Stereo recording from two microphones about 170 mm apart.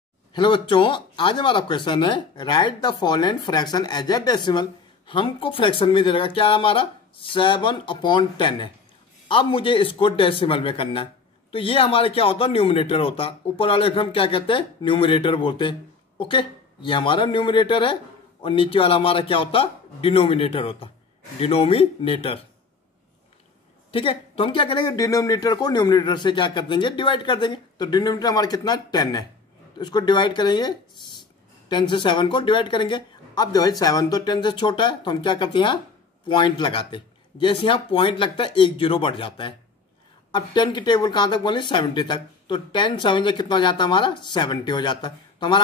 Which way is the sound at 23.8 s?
30° left (ahead or behind).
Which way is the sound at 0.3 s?
25° left (ahead or behind).